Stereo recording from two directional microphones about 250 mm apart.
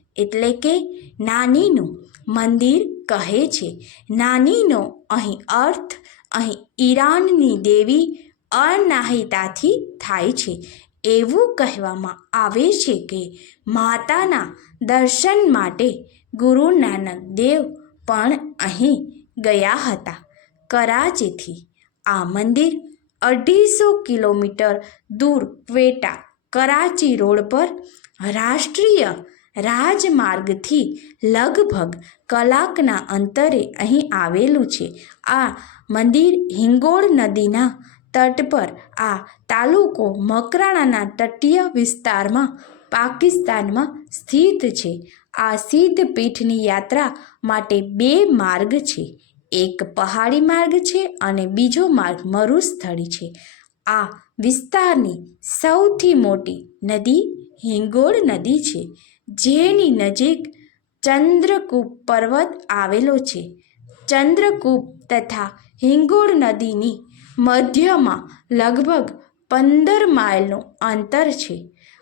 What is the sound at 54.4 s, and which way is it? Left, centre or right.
A woman's voice, left.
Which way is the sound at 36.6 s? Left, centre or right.
Left.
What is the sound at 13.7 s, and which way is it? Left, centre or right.
Speech, left.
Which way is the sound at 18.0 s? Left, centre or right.
Left.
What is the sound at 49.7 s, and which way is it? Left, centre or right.
A woman's voice, left.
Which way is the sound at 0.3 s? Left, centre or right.
Left.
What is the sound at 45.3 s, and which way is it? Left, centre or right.
A woman's voice, left.